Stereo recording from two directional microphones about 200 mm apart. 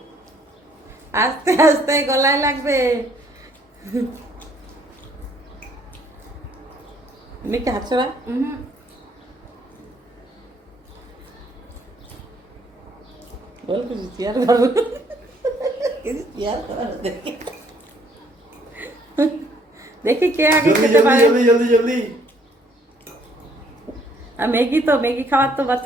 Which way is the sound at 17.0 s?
30° right (ahead or behind).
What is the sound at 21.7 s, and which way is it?
Speech, 40° right (ahead or behind).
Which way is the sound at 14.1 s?
20° right (ahead or behind).